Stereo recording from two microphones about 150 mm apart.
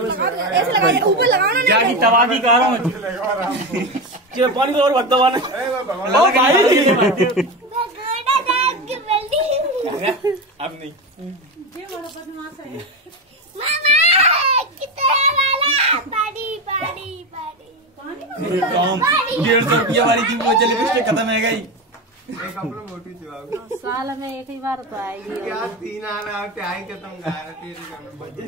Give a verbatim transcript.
ऐसे लगाइए, ऊपर लगाना नहीं। क्या की तवा की कह रहा हूँ पानी और भर दबाना। अब नहीं डेढ़ सौ रुपया वाली की बोतल लिपस्टिक खत्म है गई। साल में एक ही बार तो आएगी। तीन आना खत्म।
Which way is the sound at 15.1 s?
40° right (ahead or behind).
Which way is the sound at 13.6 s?
40° right (ahead or behind).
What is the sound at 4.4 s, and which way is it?
A man's voice, 30° right (ahead or behind).